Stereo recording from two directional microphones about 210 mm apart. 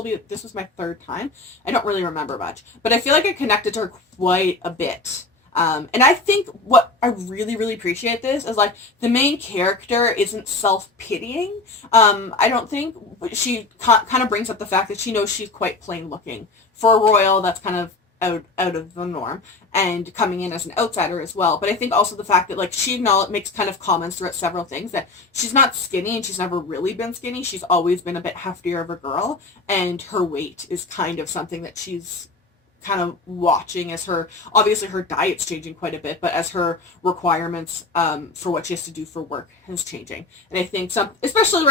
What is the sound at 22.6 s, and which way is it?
Speech, 30° left (ahead or behind).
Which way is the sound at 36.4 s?
30° left (ahead or behind).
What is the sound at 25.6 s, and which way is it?
Speech, 35° left (ahead or behind).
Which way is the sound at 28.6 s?
25° left (ahead or behind).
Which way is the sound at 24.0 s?
15° left (ahead or behind).